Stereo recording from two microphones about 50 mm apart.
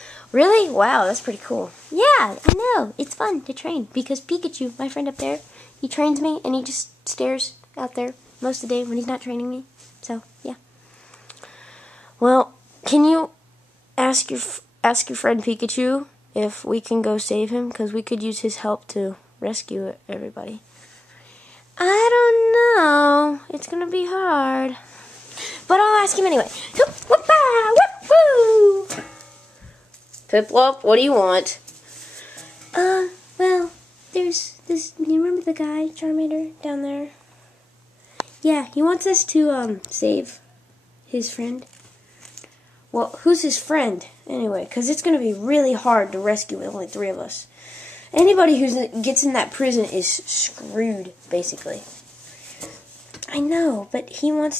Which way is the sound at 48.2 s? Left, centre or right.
Left.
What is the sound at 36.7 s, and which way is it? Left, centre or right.
Speech, centre.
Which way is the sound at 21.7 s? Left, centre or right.
Left.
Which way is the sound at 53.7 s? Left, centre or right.
Left.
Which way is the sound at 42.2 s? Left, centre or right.
Centre.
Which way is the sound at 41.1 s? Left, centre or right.
Left.